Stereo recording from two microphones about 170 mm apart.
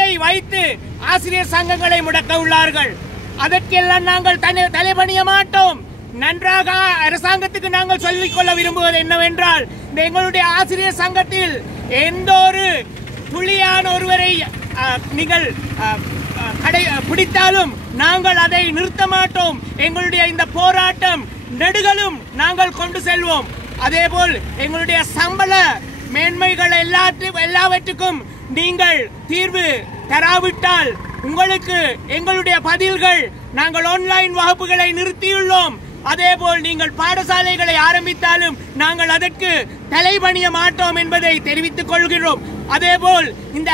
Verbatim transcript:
வைத்து ஆசிரியர் சங்கங்களை முடக்க உள்ளார்கள். அதற்கெல்லாம் நாங்கள் தலைபணிய மாட்டோம். நன்றாக அரசாங்கத்துக்கு நாங்கள் சொல்லிக் கொள்ள விரும்புவது என்னவென்றால், எங்களுடைய ஆசிரியர் சங்கத்தில் எந்த ஒரு புலியான ஒருவரை நீங்கள் கடை பிடித்தாலும் நாங்கள் அதை நிறுத்த மாட்டோம். எங்களுடைய இந்த போராட்டம் நெடுகளும் நாங்கள் கொண்டு செல்வோம். அதேபோல் எங்களுடைய சம்பள மேன்மைகள் எல்லாற்று எல்லாவற்றுக்கும் நீங்கள் தீர்வு தராவிட்டால் உங்களுக்கு எங்களுடைய பதில்கள், நாங்கள் ஆன்லைன் வகுப்புகளை நிறுத்தியுள்ளோம். அதேபோல் நீங்கள் பாடசாலைகளை ஆரம்பித்தாலும் நாங்கள் அதற்கு தலைபணிய மாட்டோம் என்பதை தெரிவித்துக் கொள்கிறோம். அதேபோல் இந்த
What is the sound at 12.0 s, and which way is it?
Speech, 5° left (ahead or behind).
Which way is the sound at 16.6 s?
5° left (ahead or behind).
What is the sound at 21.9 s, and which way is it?
A man's voice, 5° left (ahead or behind).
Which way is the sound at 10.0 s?
5° left (ahead or behind).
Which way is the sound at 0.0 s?
5° left (ahead or behind).